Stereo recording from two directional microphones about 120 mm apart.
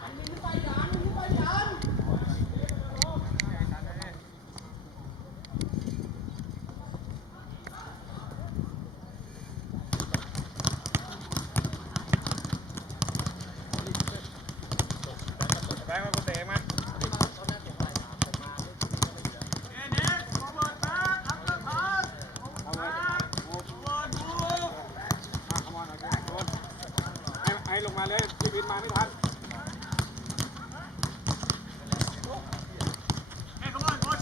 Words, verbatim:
ลงมาเลยพี่วินมาไม่ทัน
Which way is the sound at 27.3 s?
35° left (ahead or behind).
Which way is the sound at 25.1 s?
30° left (ahead or behind).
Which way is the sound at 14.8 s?
5° right (ahead or behind).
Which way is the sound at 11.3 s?
15° left (ahead or behind).